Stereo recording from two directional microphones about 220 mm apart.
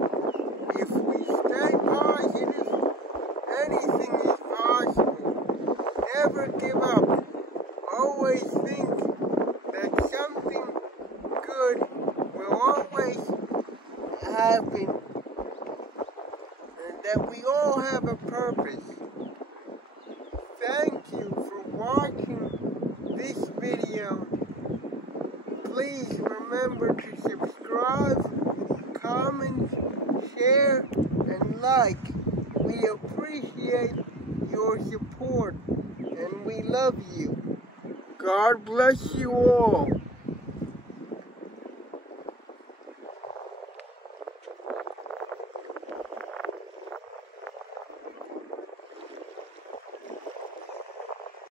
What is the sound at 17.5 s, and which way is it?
Speech, 15° right (ahead or behind).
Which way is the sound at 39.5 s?
Centre (ahead or behind).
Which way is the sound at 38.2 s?
25° left (ahead or behind).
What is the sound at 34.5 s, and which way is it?
Speech, 15° right (ahead or behind).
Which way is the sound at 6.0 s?
15° right (ahead or behind).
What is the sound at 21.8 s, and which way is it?
Vehicle, 15° right (ahead or behind).